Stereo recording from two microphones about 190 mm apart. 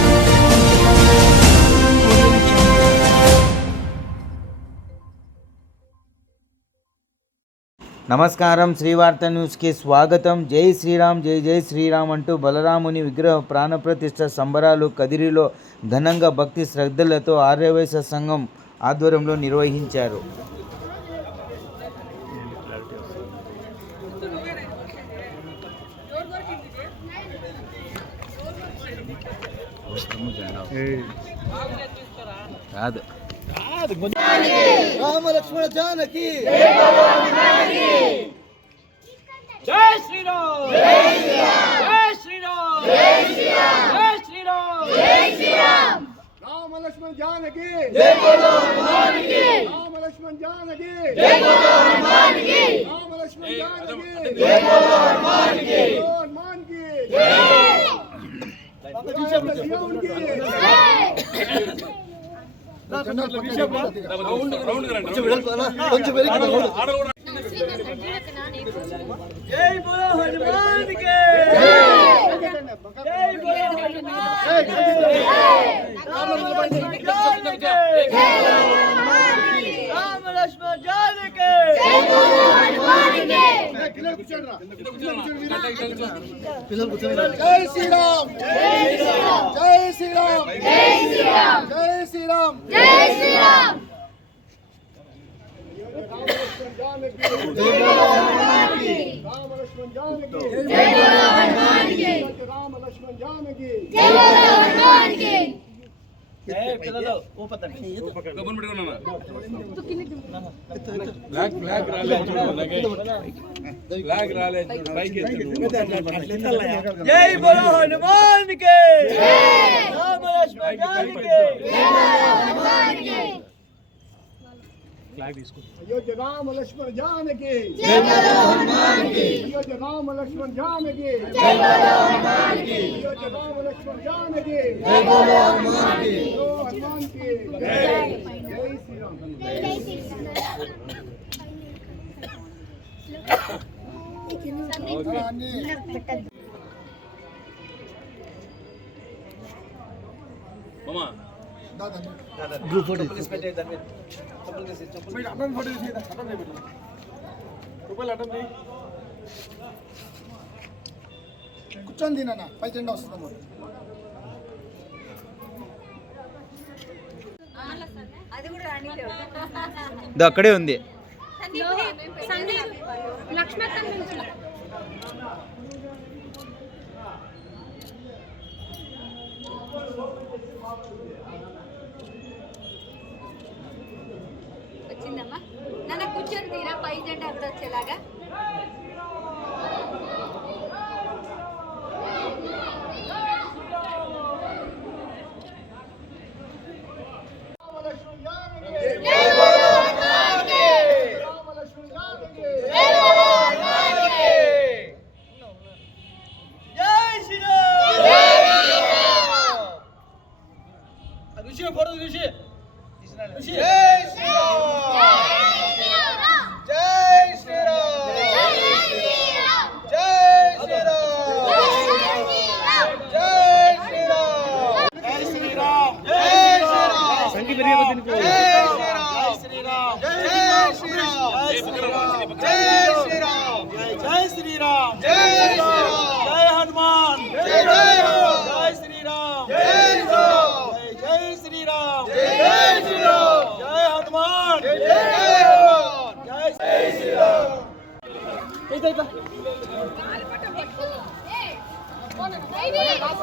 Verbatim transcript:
నమస్కారం, శ్రీవార్త న్యూస్కి స్వాగతం. జై శ్రీరామ్, జై జై శ్రీరామ్ అంటూ బలరాముని విగ్రహ ప్రాణప్రతిష్ఠ సంబరాలు కదిరిలో ఘనంగా భక్తి శ్రద్ధలతో ఆర్యవైశ్య సంఘం ఆధ్వర్యంలో నిర్వహించారు. రామ లక్ష్మణ జానకి జై శ్రీరామ్, జై శ్రీరామ్, జై శ్రీరామ్, జై శ్రీరామ్, జై శ్రీరామ్, జై శ్రీరామ్. రామ లక్ష్మణ జానకి జై బోలో హనుమానికి, రామ లక్ష్మణ జానకి జై బోలో హనుమానికి, రామ లక్ష్మణ జానకి జై బోలో హనుమానికి, హనుమానికి జై. జై శ్రీరామ్, జై శ్రీరామ్, జై శ్రీరామ్, జై శ్రీరామ్, జై శ్రీరామ్, జై శ్రీరామ్. రామ లక్ష్మణ జానకి జై బోలో హనుమానికి, రామ లక్ష్మణ జానకి జై బోలో హనుమానికి. జై పిల్లలు ఊపతండి కబున్ పెట్టుకున్నానా బ్లాక్ బ్లాక్ రాలే బ్లాక్ రాలే పైకి జై బోలో హనుమానికి, రామ లక్ష్మణ జానకి జై బోలో హనుమానికి. అయోధ్య రామ లక్ష్మణ జానకి జై బోలో హనుమానికి, అయోధ్య రామ లక్ష్మణ జానకి జై బోలో హనుమానికి, అయోధ్య రామ లక్ష్మణ జానకి జై బోలో హనుమానికి, హనుమానికి జై. జై శ్రీరామ్, జై శ్రీరామ్. మామా గ్రూప్ ఫోటో ప్లీజ్ పెట్టే దాని మీద చప్పల్ के चप्पल मैं अपन फोटो दे दे खत्म नहीं बेटा चप्पल हटम नहीं కూర్చొని తిననా పై చెండ వస్తాము. అది కూడా రానిలే ద అక్కడే ఉంది సందీప్ లక్ష్మణ నుంచి వచ్చిందమ్మా. నాన్న కూర్చొని తీరా పై జెండా అక్కడ వచ్చేలాగా.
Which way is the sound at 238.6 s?
10° left (ahead or behind).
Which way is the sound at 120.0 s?
40° right (ahead or behind).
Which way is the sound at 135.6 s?
60° right (ahead or behind).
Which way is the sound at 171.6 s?
55° right (ahead or behind).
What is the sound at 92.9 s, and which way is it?
A man's voice, 20° right (ahead or behind).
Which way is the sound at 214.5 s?
40° right (ahead or behind).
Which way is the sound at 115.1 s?
50° right (ahead or behind).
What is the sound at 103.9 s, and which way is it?
Speech, 30° right (ahead or behind).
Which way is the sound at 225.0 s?
15° left (ahead or behind).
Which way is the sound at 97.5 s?
25° right (ahead or behind).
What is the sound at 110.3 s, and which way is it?
A man's voice, 25° right (ahead or behind).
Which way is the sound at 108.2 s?
65° right (ahead or behind).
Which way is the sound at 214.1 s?
15° right (ahead or behind).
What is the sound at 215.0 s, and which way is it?
Children playing, 20° right (ahead or behind).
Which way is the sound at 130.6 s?
20° right (ahead or behind).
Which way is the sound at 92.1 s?
20° left (ahead or behind).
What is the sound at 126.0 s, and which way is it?
A man's voice, 35° left (ahead or behind).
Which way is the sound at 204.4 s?
5° right (ahead or behind).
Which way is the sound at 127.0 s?
60° left (ahead or behind).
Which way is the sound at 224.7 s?
15° right (ahead or behind).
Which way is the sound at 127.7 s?
45° left (ahead or behind).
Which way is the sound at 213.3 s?
15° right (ahead or behind).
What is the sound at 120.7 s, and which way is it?
A man's voice, 20° right (ahead or behind).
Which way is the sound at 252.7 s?
Centre (ahead or behind).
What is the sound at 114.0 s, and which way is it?
Speech, 45° right (ahead or behind).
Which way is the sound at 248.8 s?
30° right (ahead or behind).